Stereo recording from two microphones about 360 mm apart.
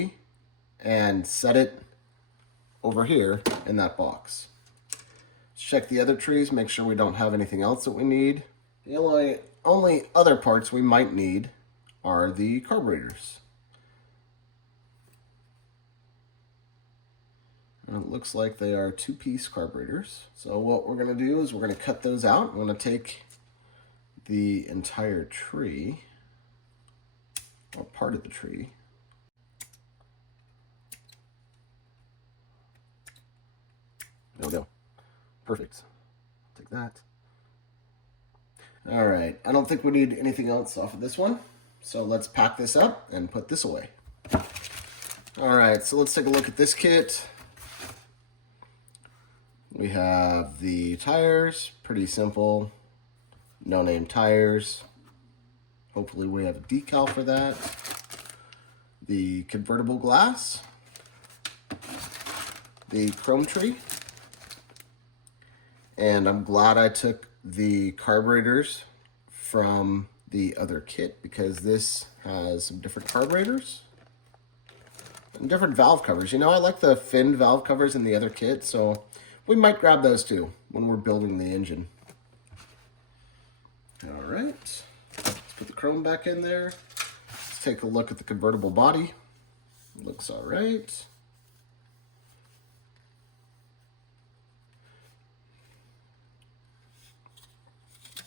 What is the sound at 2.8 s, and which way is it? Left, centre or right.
Speech, centre.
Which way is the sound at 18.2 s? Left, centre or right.
Left.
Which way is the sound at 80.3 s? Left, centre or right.
Left.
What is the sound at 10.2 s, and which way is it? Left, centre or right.
Speech, left.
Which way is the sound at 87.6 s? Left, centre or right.
Left.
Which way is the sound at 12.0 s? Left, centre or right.
Left.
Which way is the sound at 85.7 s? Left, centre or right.
Left.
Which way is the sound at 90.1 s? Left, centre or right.
Left.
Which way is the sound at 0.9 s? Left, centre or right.
Left.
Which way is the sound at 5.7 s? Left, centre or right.
Left.